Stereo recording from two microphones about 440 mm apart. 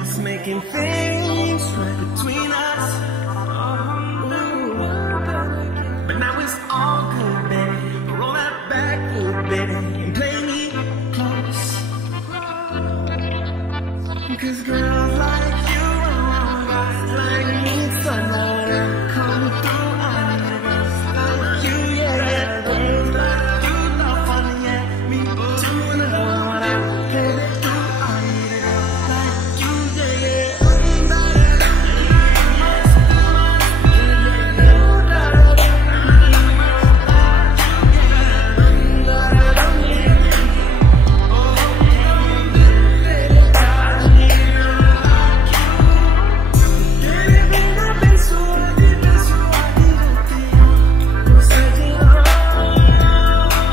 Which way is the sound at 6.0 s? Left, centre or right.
Right.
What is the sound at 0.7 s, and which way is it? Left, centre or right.
Music, centre.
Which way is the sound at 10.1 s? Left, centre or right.
Left.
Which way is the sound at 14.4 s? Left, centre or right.
Right.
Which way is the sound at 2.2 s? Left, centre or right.
Left.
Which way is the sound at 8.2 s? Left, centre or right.
Right.